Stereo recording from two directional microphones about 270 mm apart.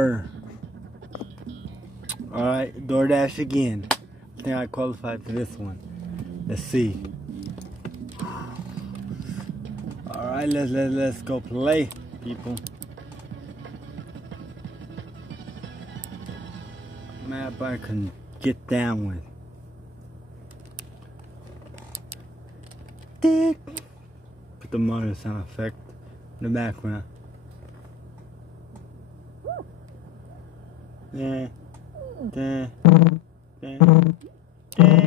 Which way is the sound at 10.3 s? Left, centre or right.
Centre.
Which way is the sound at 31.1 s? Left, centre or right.
Centre.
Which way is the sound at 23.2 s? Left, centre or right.
Centre.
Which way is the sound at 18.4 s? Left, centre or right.
Centre.